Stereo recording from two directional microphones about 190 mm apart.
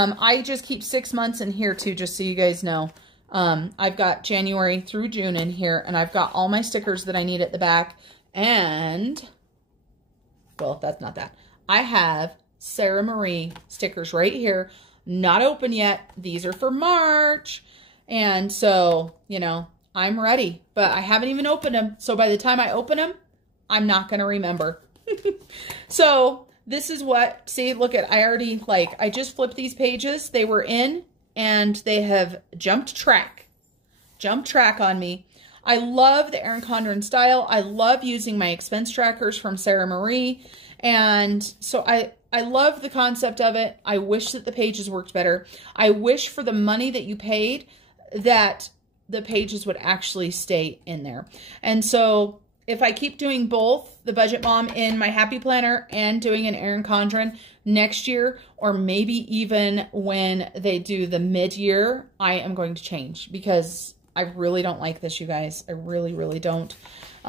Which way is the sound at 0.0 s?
20° right (ahead or behind).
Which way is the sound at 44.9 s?
30° right (ahead or behind).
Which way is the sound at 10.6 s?
30° right (ahead or behind).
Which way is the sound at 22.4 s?
30° right (ahead or behind).